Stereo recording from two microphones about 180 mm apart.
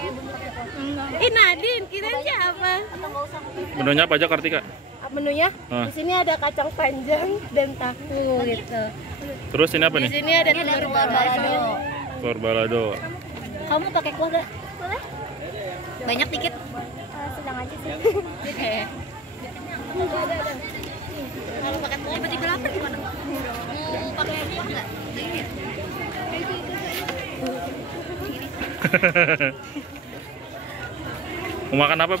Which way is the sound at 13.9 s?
75° left (ahead or behind).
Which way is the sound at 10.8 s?
45° left (ahead or behind).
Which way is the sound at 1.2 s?
70° left (ahead or behind).